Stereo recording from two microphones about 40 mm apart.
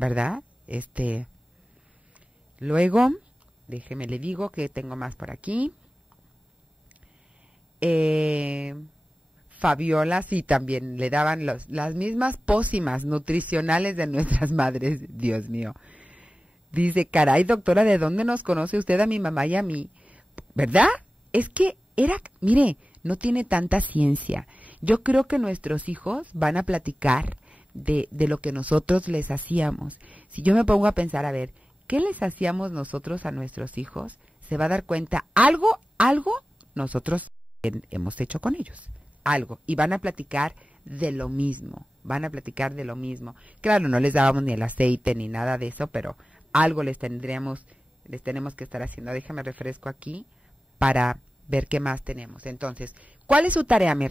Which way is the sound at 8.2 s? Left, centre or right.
Right.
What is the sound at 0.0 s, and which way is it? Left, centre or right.
Speech, right.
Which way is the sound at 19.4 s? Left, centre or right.
Right.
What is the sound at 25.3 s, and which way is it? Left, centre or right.
Speech, right.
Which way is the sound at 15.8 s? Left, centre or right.
Right.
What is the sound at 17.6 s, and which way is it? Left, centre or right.
Speech, right.